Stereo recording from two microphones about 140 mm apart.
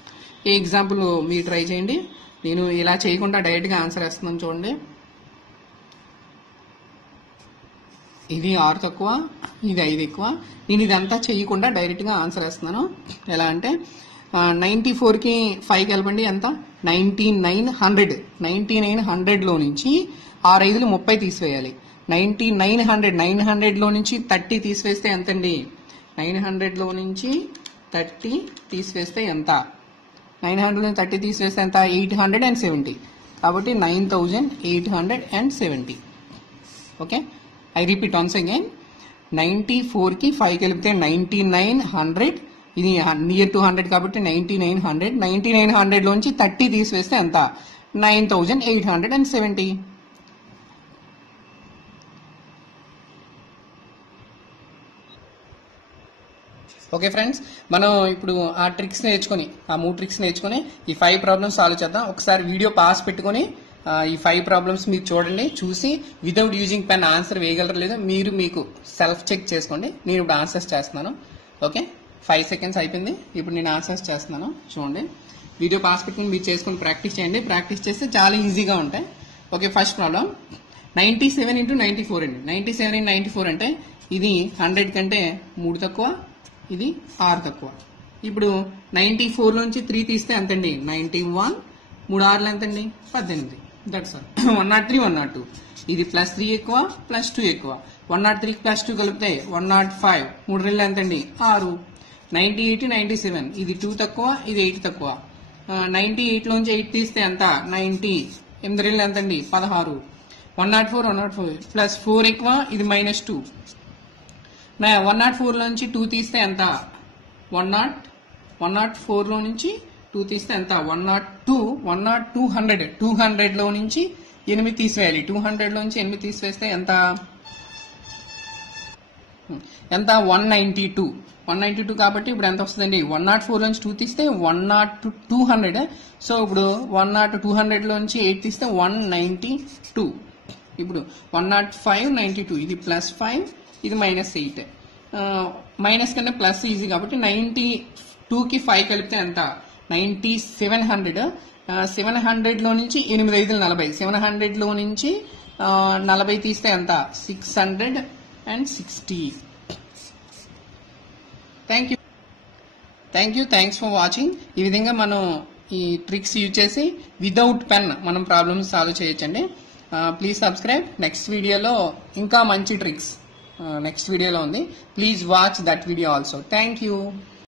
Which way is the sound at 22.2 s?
40° left (ahead or behind).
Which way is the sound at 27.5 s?
45° left (ahead or behind).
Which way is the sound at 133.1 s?
45° left (ahead or behind).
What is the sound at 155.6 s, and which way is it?
Speech, 40° left (ahead or behind).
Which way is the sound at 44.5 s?
45° left (ahead or behind).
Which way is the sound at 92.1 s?
50° left (ahead or behind).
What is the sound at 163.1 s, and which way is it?
Speech, 50° left (ahead or behind).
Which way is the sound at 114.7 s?
45° left (ahead or behind).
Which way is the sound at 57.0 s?
60° left (ahead or behind).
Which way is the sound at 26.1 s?
45° left (ahead or behind).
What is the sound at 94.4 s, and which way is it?
Speech, 50° left (ahead or behind).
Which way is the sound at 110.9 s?
50° left (ahead or behind).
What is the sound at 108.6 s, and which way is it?
Speech, 50° left (ahead or behind).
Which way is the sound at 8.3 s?
50° left (ahead or behind).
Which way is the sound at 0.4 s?
45° left (ahead or behind).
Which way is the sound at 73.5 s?
60° left (ahead or behind).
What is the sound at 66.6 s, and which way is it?
A woman's voice, 50° left (ahead or behind).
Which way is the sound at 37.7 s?
40° left (ahead or behind).